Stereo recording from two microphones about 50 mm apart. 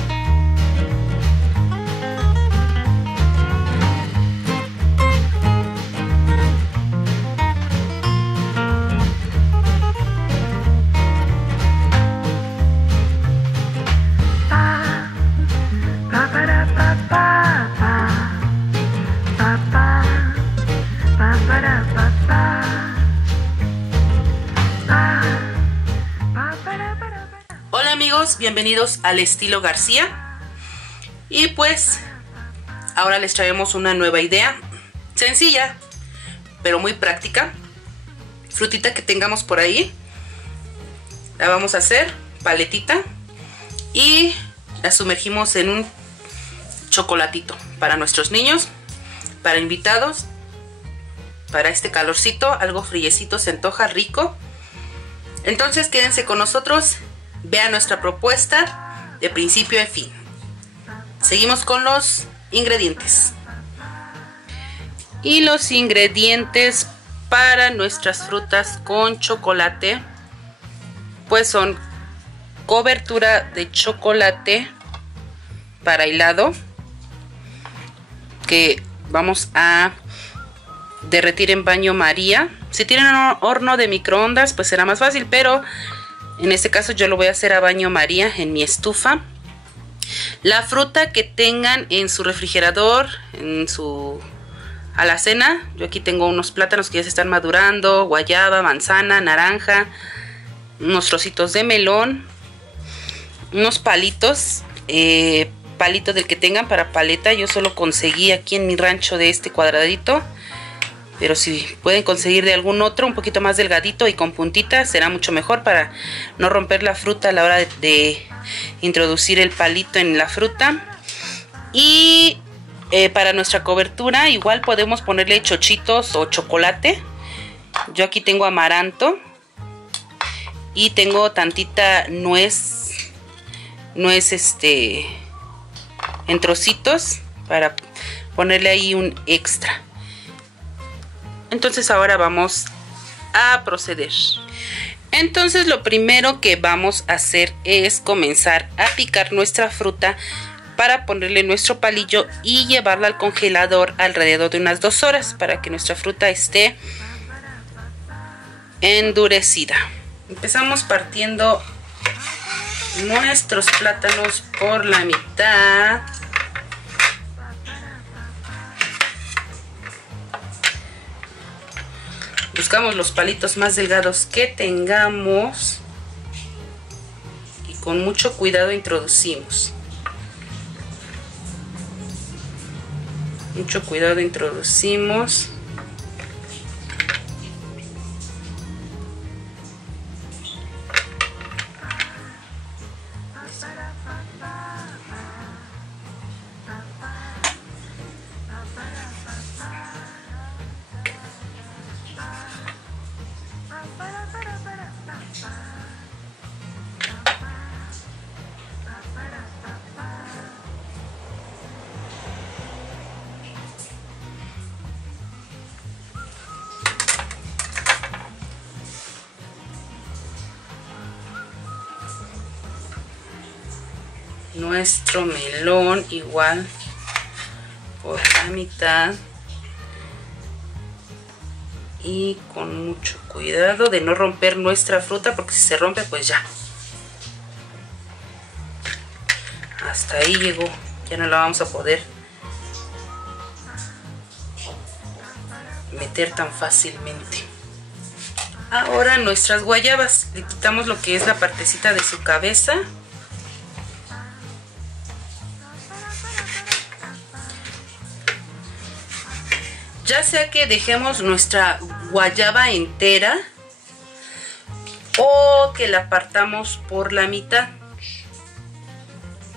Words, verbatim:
Hola amigos, bienvenidos al Estilo García. Y pues ahora les traemos una nueva idea, sencilla pero muy práctica. Frutita que tengamos por ahí, la vamos a hacer paletita y la sumergimos en un chocolatito para nuestros niños, para invitados, para este calorcito. Algo friecito se antoja, rico. Entonces quédense con nosotros, vean nuestra propuesta de principio a fin. Seguimos con los ingredientes. Y los ingredientes para nuestras frutas con chocolate pues son cobertura de chocolate para helado, que vamos a derretir en baño María. Si tienen un horno de microondas pues será más fácil, pero en este caso yo lo voy a hacer a baño María en mi estufa. La fruta que tengan en su refrigerador, en su alacena. Yo aquí tengo unos plátanos que ya se están madurando, guayaba, manzana, naranja, unos trocitos de melón, unos palitos, eh, palito del que tengan para paleta. Yo solo conseguí aquí en mi rancho de este cuadradito, pero si pueden conseguir de algún otro un poquito más delgadito y con puntita será mucho mejor para no romper la fruta a la hora de, de introducir el palito en la fruta. Y eh, para nuestra cobertura igual podemos ponerle chochitos o chocolate. Yo aquí tengo amaranto y tengo tantita nuez, nuez este en trocitos para ponerle ahí un extra. Entonces ahora vamos a proceder. Entonces lo primero que vamos a hacer es comenzar a picar nuestra fruta para ponerle nuestro palillo y llevarla al congelador alrededor de unas dos horas para que nuestra fruta esté endurecida. Empezamos partiendo nuestros plátanos por la mitad. Buscamos los palitos más delgados que tengamos y con mucho cuidado introducimos. Mucho cuidado introducimos. Nuestro melón igual por la mitad y con mucho cuidado de no romper nuestra fruta, porque si se rompe pues ya hasta ahí llegó, ya no la vamos a poder meter tan fácilmente. Ahora nuestras guayabas, le quitamos lo que es la partecita de su cabeza. Ya sea que dejemos nuestra guayaba entera o que la partamos por la mitad.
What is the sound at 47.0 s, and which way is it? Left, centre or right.
Speech, left.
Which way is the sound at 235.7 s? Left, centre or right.
Centre.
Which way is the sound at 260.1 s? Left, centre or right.
Left.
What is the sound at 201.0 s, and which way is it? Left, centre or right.
Music, centre.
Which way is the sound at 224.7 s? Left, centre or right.
Left.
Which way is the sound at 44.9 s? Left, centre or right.
Left.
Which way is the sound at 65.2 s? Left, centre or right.
Centre.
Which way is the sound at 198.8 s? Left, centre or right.
Centre.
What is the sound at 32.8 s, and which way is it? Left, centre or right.
Speech, left.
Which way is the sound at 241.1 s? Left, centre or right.
Centre.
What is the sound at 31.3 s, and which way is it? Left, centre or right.
A woman's voice, left.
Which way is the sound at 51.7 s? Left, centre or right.
Left.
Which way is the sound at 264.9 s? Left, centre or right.
Centre.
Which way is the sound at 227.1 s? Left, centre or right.
Centre.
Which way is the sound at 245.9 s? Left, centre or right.
Centre.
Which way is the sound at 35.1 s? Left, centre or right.
Left.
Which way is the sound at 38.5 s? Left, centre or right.
Left.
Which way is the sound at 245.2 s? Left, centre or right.
Centre.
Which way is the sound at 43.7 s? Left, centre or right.
Left.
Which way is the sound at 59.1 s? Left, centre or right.
Left.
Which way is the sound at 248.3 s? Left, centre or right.
Centre.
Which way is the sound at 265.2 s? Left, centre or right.
Centre.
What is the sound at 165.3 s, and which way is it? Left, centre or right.
Cutlery, left.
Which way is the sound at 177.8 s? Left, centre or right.
Centre.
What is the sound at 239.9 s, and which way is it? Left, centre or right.
Speech, left.